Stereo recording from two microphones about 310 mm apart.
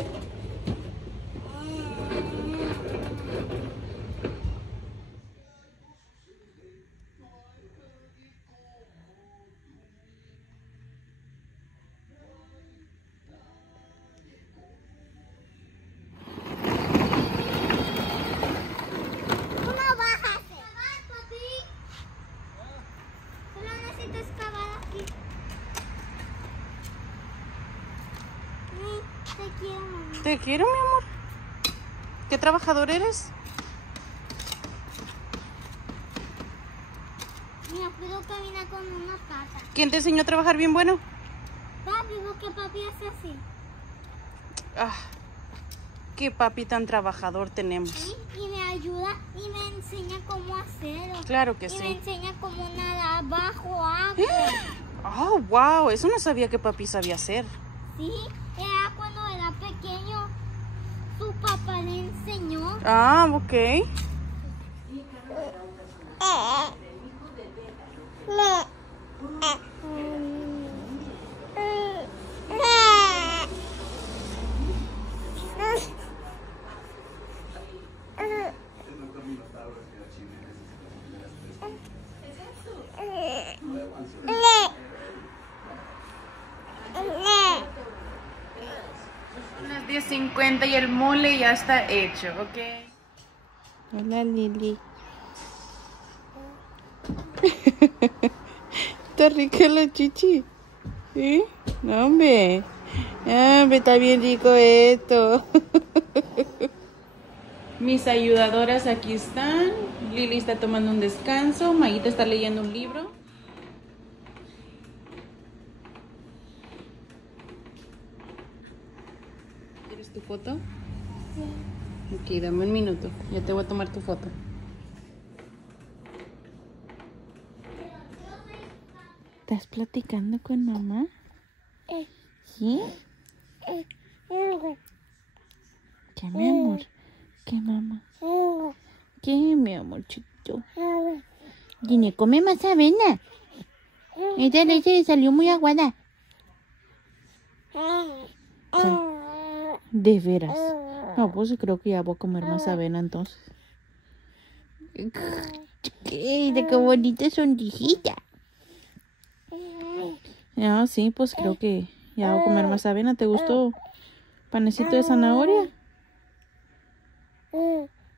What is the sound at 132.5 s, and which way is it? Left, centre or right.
Speech, centre.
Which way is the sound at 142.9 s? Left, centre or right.
Centre.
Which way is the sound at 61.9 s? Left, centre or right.
Centre.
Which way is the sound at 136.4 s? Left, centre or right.
Centre.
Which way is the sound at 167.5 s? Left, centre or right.
Centre.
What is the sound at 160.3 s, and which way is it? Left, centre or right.
A woman's voice, centre.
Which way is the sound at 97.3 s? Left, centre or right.
Right.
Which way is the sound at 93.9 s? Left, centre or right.
Centre.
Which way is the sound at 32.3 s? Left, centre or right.
Centre.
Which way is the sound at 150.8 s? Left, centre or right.
Centre.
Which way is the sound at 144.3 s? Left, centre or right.
Right.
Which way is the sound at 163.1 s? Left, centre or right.
Right.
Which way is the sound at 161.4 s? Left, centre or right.
Centre.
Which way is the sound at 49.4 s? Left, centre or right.
Centre.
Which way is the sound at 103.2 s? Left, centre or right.
Right.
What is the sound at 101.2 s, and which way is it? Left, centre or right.
Speech, right.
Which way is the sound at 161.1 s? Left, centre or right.
Right.